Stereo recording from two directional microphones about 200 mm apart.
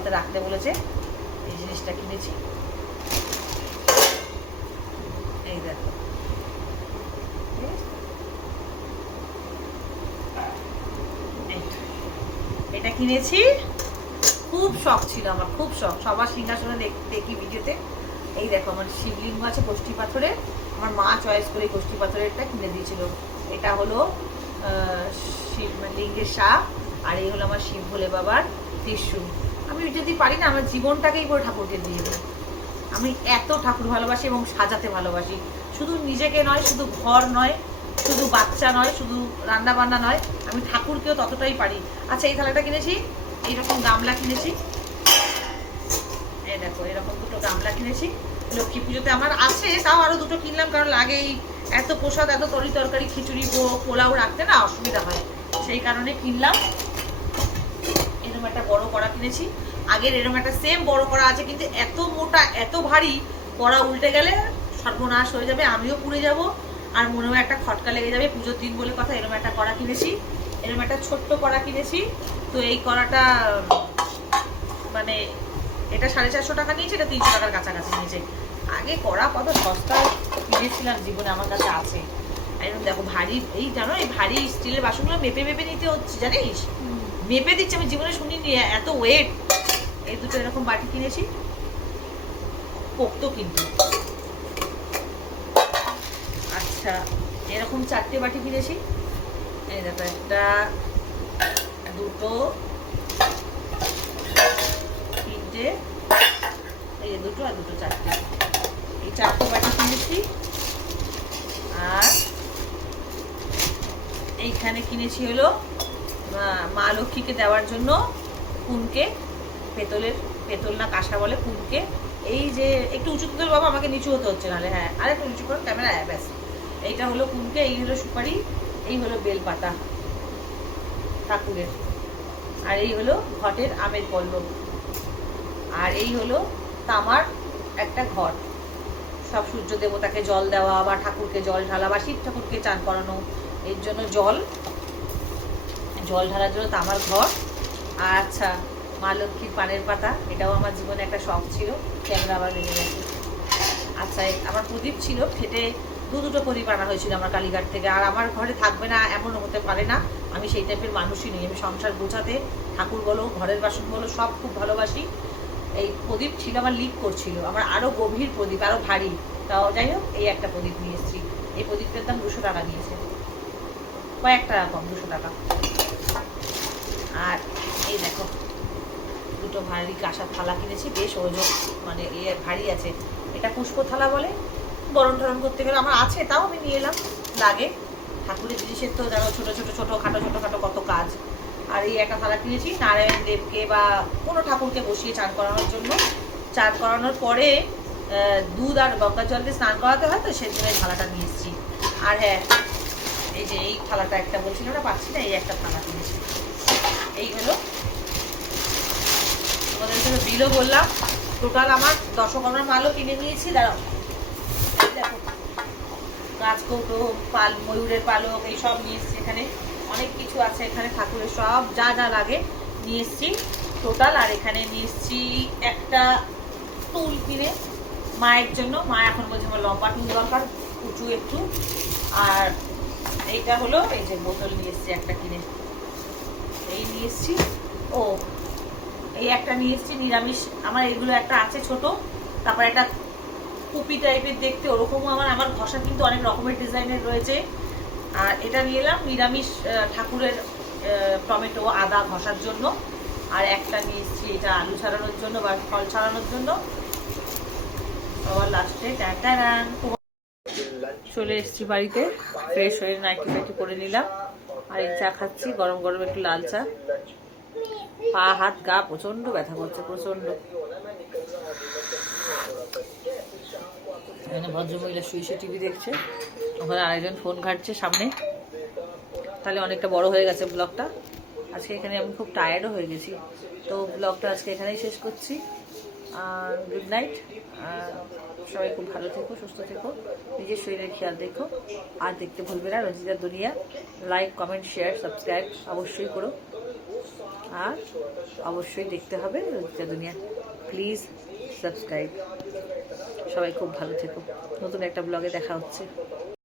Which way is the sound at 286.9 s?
10° right (ahead or behind).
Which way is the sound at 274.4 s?
30° right (ahead or behind).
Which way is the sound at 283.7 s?
10° right (ahead or behind).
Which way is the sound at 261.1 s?
5° right (ahead or behind).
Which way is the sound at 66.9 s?
Centre (ahead or behind).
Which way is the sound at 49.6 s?
5° right (ahead or behind).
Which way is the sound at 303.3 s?
10° right (ahead or behind).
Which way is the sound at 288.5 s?
10° right (ahead or behind).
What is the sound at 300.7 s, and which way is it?
Speech, 10° right (ahead or behind).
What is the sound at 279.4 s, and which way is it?
A woman's voice, 10° right (ahead or behind).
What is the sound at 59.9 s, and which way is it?
A woman's voice, centre (ahead or behind).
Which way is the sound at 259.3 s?
10° right (ahead or behind).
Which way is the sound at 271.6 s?
5° right (ahead or behind).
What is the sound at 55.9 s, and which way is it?
A woman's voice, 5° right (ahead or behind).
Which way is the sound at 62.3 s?
Centre (ahead or behind).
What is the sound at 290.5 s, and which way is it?
Speech, 10° right (ahead or behind).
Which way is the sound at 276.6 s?
5° right (ahead or behind).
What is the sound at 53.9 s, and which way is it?
A woman's voice, centre (ahead or behind).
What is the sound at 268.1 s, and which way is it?
A woman's voice, 10° right (ahead or behind).